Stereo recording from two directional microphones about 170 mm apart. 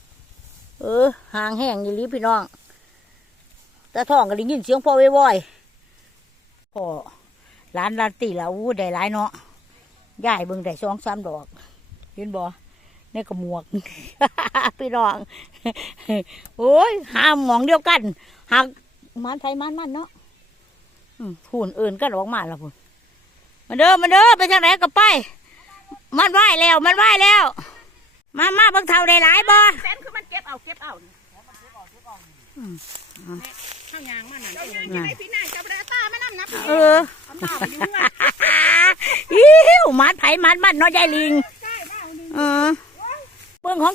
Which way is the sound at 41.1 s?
45° left (ahead or behind).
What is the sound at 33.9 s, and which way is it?
Speech, 35° left (ahead or behind).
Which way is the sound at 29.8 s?
15° right (ahead or behind).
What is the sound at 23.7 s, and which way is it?
Speech, 5° left (ahead or behind).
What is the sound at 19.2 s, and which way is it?
Speech, 25° left (ahead or behind).